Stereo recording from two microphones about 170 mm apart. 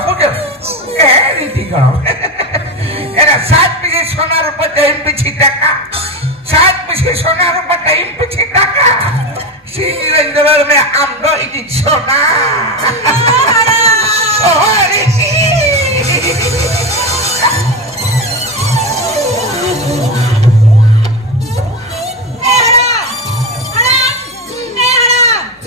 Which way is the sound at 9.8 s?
35° right (ahead or behind).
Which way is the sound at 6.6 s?
35° right (ahead or behind).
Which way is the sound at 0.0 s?
35° right (ahead or behind).